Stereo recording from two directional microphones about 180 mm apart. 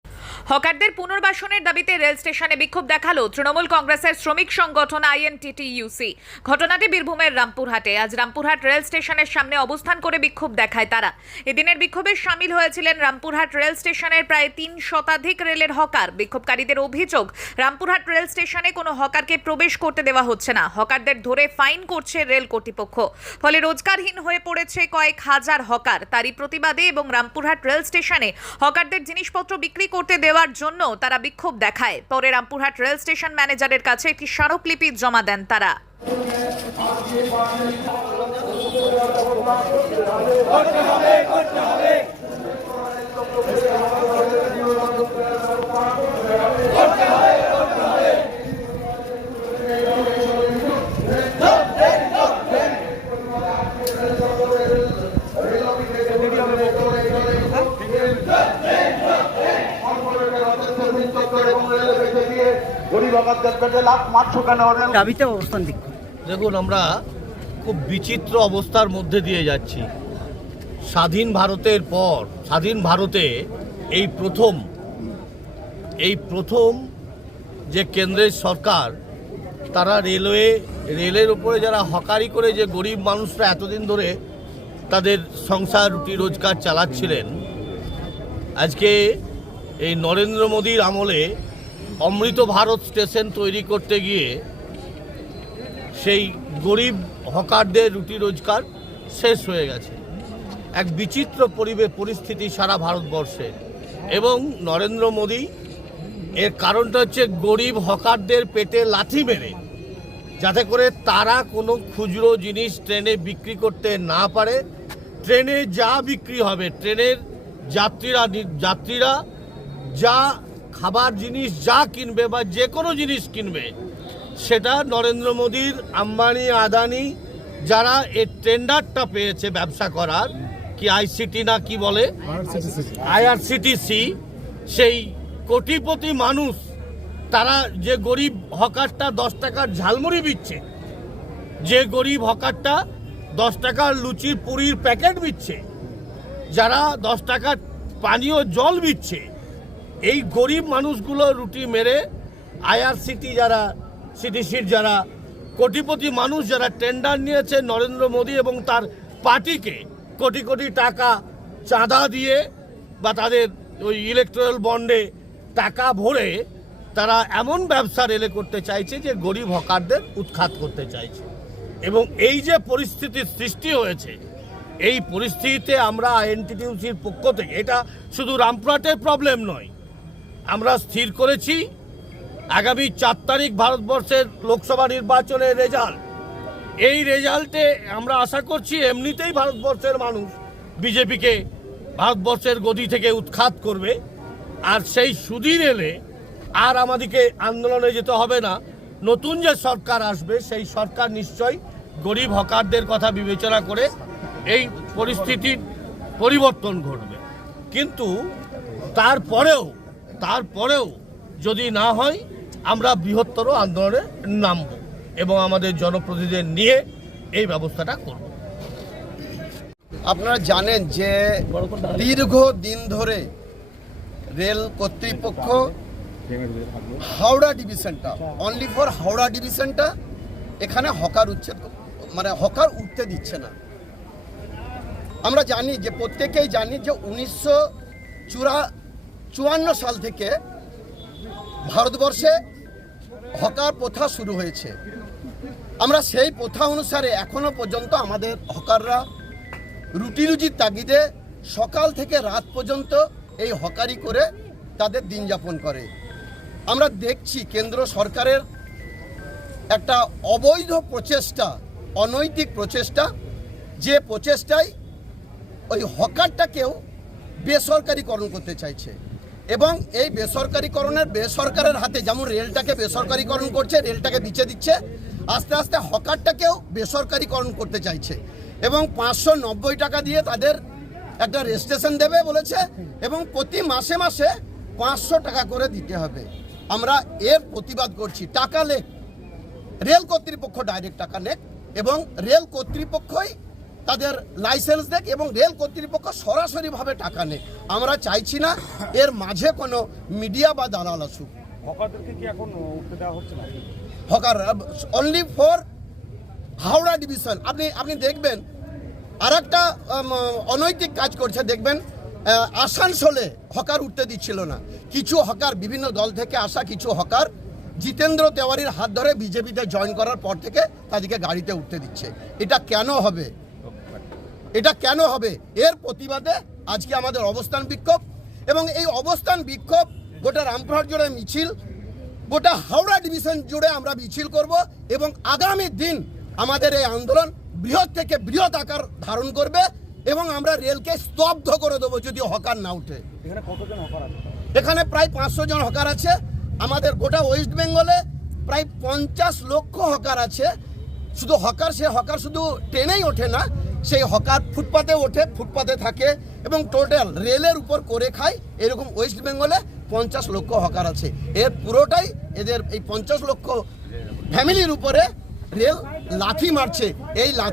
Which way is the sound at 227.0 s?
5° right (ahead or behind).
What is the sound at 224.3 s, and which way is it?
A man's voice, 10° right (ahead or behind).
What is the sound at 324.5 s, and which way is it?
A man's voice, 10° right (ahead or behind).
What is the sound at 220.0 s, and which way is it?
A man's voice, 5° right (ahead or behind).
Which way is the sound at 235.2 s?
5° right (ahead or behind).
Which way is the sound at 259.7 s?
10° right (ahead or behind).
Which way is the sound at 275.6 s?
10° right (ahead or behind).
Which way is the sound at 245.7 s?
10° right (ahead or behind).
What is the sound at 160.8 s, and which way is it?
A man's voice, 15° right (ahead or behind).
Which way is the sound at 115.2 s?
15° right (ahead or behind).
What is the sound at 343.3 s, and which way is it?
Speech, 45° left (ahead or behind).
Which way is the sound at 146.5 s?
10° right (ahead or behind).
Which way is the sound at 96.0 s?
15° right (ahead or behind).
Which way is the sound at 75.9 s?
10° right (ahead or behind).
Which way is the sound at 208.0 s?
35° right (ahead or behind).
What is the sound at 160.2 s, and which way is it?
A man's voice, 10° right (ahead or behind).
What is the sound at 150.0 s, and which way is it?
A man's voice, 10° right (ahead or behind).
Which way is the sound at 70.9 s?
10° right (ahead or behind).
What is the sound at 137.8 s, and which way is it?
A man's voice, 10° right (ahead or behind).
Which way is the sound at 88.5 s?
10° right (ahead or behind).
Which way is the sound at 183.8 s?
5° right (ahead or behind).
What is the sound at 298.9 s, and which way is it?
A man's voice, 15° right (ahead or behind).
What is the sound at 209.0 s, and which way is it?
A man's voice, 10° right (ahead or behind).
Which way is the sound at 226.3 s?
40° left (ahead or behind).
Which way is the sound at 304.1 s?
10° right (ahead or behind).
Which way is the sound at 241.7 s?
5° right (ahead or behind).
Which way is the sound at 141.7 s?
5° right (ahead or behind).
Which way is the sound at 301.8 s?
40° left (ahead or behind).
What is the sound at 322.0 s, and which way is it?
A man's voice, 10° right (ahead or behind).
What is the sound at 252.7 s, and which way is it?
A man's voice, 10° right (ahead or behind).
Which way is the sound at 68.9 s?
Centre (ahead or behind).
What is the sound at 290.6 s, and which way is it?
Speech, 10° right (ahead or behind).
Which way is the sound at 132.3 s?
15° right (ahead or behind).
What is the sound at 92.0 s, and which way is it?
A man's voice, 10° right (ahead or behind).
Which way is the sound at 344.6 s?
10° right (ahead or behind).